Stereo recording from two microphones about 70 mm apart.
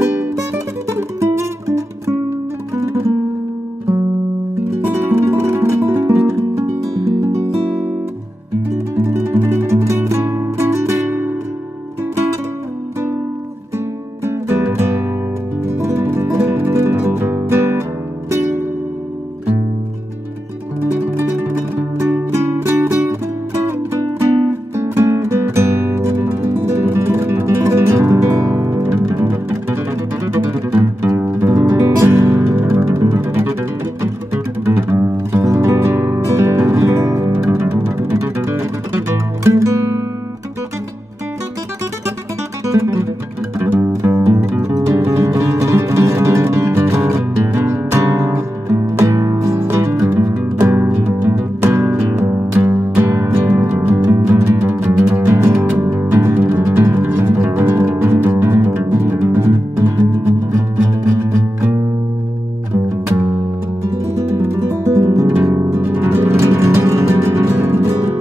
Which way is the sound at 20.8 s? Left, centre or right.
Right.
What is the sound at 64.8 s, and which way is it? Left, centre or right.
Guitar, right.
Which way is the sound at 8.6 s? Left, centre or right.
Right.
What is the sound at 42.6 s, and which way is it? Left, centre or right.
Guitar, right.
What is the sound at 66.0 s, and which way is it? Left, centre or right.
Music, right.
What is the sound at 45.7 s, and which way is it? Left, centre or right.
Music, right.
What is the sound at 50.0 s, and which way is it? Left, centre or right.
Music, right.